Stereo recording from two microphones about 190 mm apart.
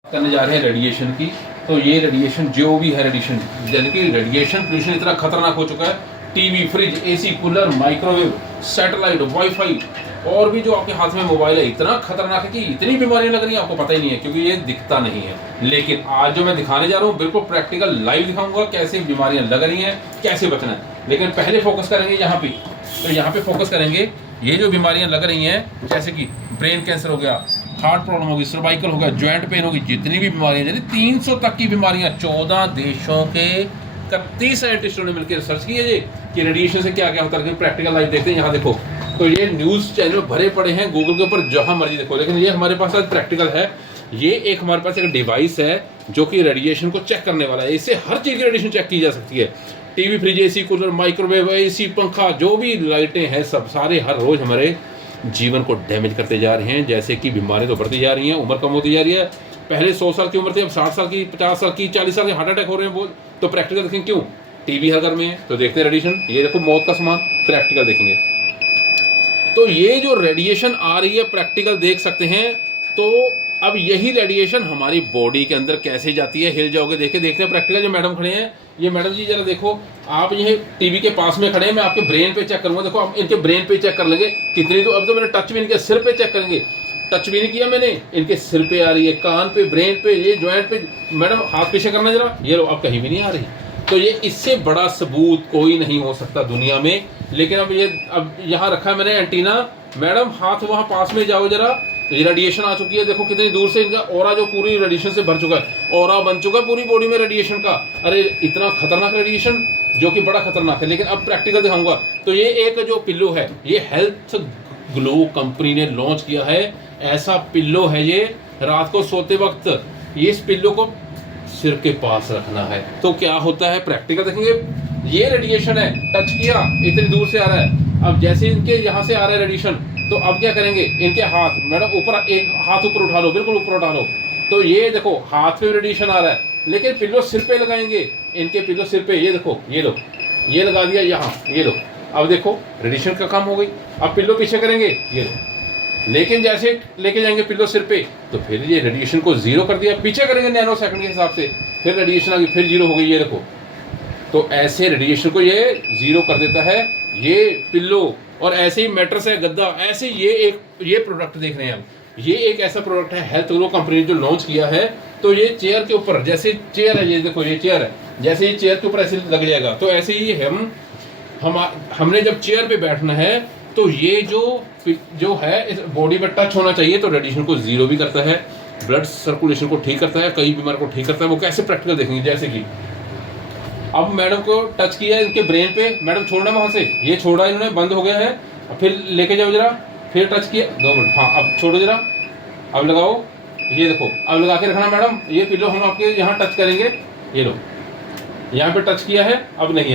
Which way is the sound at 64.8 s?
35° right (ahead or behind).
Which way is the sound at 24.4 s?
70° right (ahead or behind).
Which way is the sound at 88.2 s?
25° right (ahead or behind).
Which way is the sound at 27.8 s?
60° right (ahead or behind).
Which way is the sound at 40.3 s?
30° right (ahead or behind).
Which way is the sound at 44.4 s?
40° right (ahead or behind).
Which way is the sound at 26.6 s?
75° right (ahead or behind).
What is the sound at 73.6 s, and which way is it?
Speech, 45° right (ahead or behind).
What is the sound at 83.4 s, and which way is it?
Speech, 20° right (ahead or behind).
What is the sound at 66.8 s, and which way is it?
Speech, 30° right (ahead or behind).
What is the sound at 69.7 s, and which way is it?
Speech, 40° right (ahead or behind).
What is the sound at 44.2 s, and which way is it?
Speech, 40° right (ahead or behind).